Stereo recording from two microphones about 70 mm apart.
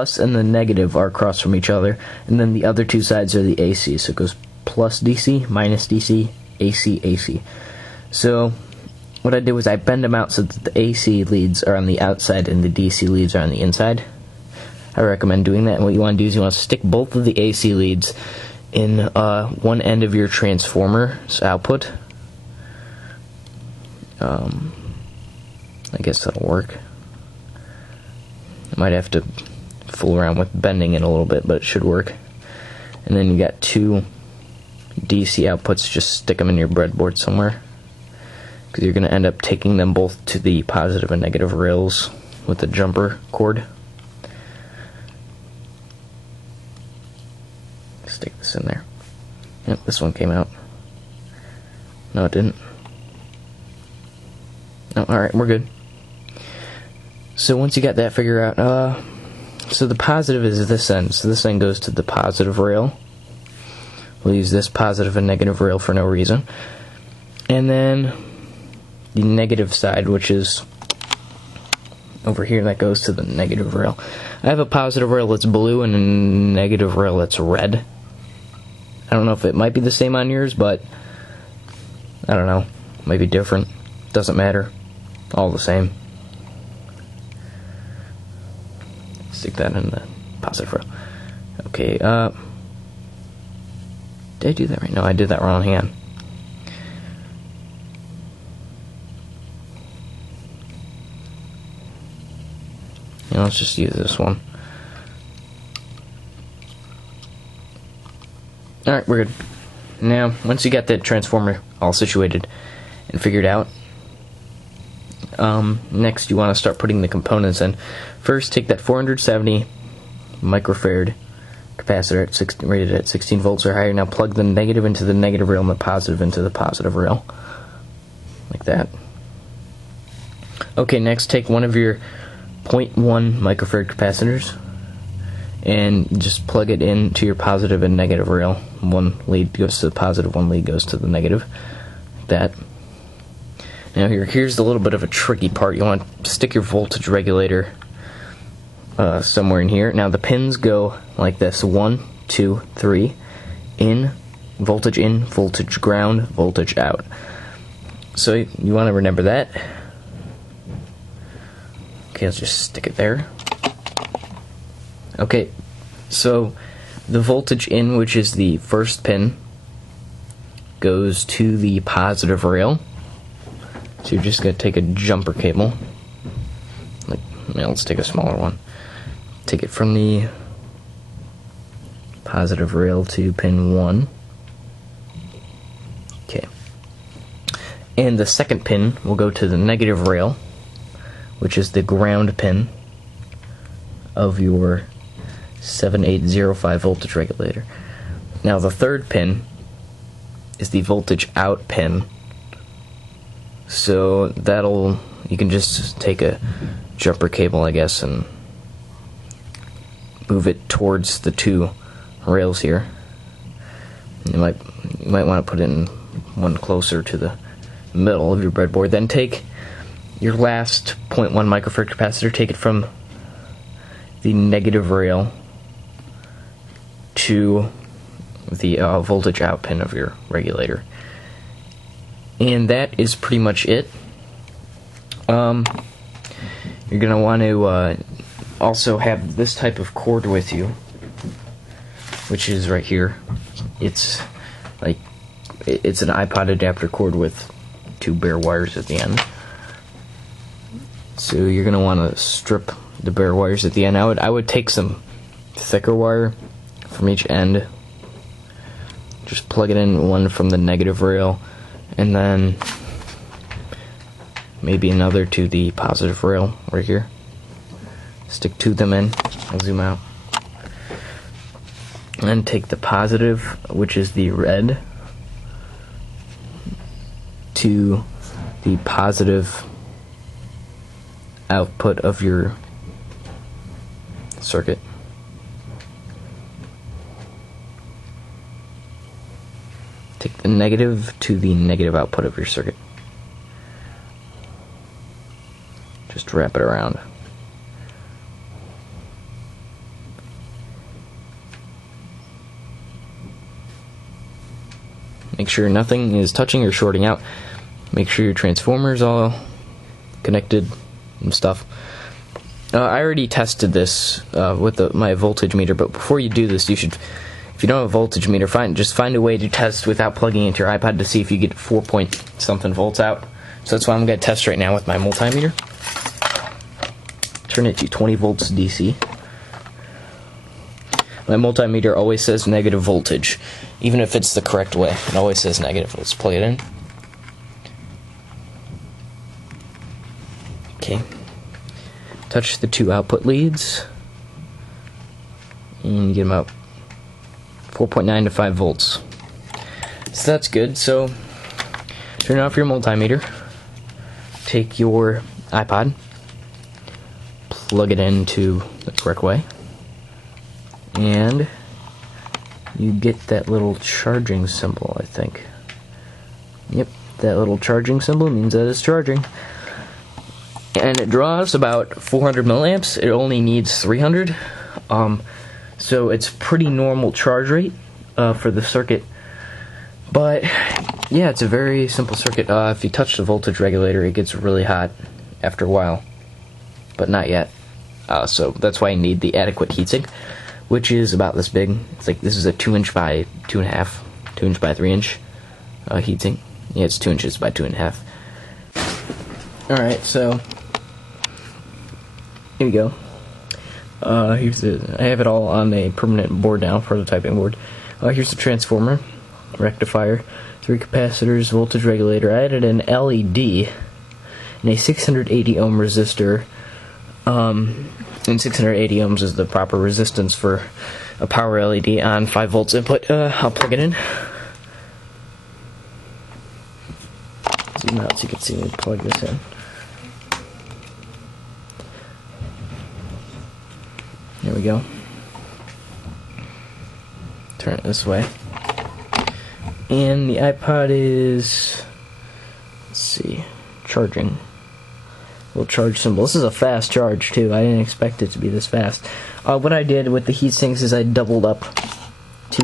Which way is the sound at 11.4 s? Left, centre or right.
Centre.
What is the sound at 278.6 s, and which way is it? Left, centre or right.
Speech, left.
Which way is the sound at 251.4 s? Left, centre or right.
Left.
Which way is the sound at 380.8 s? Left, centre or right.
Centre.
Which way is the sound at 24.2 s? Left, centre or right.
Centre.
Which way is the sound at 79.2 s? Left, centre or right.
Left.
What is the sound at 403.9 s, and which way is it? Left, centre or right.
Speech, left.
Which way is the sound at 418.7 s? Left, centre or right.
Left.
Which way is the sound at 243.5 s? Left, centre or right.
Centre.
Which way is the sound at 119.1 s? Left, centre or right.
Left.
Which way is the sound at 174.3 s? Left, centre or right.
Centre.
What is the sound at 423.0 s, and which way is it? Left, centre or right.
Speech, left.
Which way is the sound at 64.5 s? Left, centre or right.
Centre.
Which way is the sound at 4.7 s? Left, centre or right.
Centre.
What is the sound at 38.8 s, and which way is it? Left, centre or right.
Speech, centre.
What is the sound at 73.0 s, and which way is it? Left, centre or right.
Speech, centre.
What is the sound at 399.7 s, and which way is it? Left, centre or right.
Speech, centre.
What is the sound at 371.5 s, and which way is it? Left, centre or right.
Speech, centre.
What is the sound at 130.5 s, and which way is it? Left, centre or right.
Speech, centre.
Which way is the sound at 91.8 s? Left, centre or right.
Left.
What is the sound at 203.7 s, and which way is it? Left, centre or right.
Speech, centre.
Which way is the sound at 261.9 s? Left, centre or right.
Centre.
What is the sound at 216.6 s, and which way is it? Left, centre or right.
Speech, centre.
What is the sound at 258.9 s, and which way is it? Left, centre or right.
Speech, centre.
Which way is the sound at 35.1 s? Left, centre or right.
Centre.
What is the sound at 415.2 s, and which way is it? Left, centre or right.
Speech, left.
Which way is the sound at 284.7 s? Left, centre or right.
Left.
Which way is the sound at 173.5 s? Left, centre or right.
Centre.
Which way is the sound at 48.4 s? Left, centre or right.
Centre.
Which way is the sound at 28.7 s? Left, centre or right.
Centre.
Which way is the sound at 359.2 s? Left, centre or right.
Centre.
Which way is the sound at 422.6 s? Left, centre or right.
Centre.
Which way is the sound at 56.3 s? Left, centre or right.
Centre.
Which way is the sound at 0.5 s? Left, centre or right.
Left.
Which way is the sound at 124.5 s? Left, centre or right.
Left.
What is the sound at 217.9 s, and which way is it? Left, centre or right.
Speech, centre.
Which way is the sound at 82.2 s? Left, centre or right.
Centre.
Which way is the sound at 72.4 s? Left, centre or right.
Left.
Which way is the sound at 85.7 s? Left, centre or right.
Centre.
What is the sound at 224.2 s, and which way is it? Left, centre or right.
Speech, centre.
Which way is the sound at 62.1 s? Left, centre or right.
Left.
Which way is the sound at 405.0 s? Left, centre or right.
Left.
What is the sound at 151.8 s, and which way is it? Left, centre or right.
Speech, centre.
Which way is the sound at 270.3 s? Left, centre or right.
Centre.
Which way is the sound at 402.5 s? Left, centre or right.
Left.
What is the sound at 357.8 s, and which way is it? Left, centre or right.
Speech, left.